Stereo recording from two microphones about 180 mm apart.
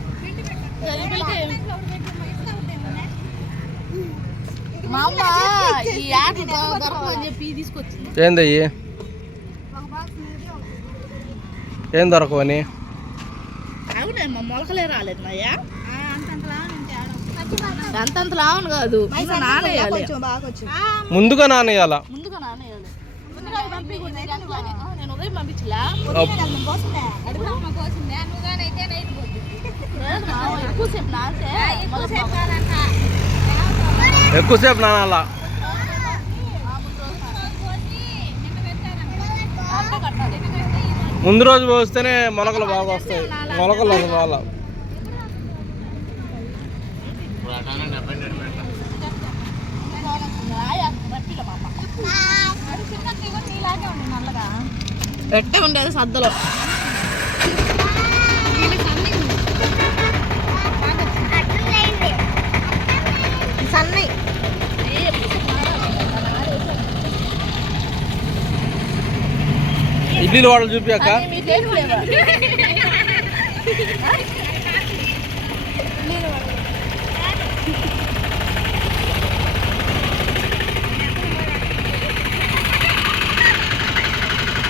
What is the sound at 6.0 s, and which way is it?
A woman's voice, 5° right (ahead or behind).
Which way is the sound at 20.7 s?
20° left (ahead or behind).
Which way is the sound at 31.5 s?
5° left (ahead or behind).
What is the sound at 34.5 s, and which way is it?
Speech, 20° right (ahead or behind).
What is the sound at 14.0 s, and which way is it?
Speech, 60° right (ahead or behind).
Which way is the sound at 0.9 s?
30° left (ahead or behind).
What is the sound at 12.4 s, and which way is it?
A woman's voice, centre (ahead or behind).